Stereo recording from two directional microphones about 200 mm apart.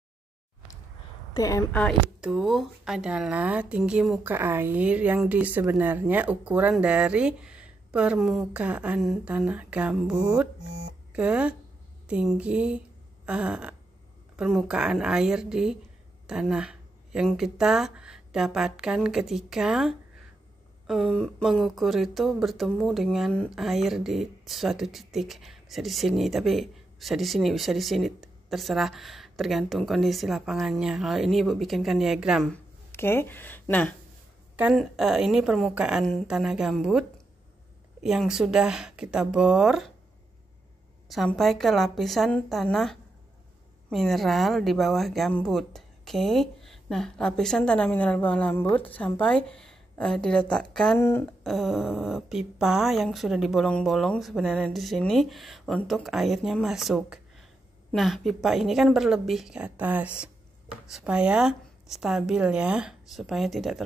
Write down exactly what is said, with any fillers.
T M A itu adalah tinggi muka air yang di sebenarnya ukuran dari permukaan tanah gambut ke tinggi uh, permukaan air di tanah yang kita dapatkan ketika um, mengukur itu bertemu dengan air di suatu titik, bisa di sini, tapi bisa di sini, bisa di sini, terserah, tergantung kondisi lapangannya. Kalau ini Ibu bikinkan diagram, oke? Okay? Nah, kan uh, ini permukaan tanah gambut yang sudah kita bor sampai ke lapisan tanah mineral di bawah gambut, oke? Okay? Nah, lapisan tanah mineral bawah gambut sampai uh, diletakkan uh, pipa yang sudah dibolong-bolong sebenarnya di sini untuk airnya masuk. Nah, pipa ini kan berlebih ke atas supaya stabil ya, supaya tidak ter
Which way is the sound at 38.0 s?
Centre (ahead or behind).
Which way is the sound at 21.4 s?
Centre (ahead or behind).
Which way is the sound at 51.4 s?
Centre (ahead or behind).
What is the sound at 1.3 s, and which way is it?
A woman's voice, 15° left (ahead or behind).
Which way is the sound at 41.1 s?
Centre (ahead or behind).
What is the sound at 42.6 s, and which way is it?
Speech, centre (ahead or behind).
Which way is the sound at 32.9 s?
10° left (ahead or behind).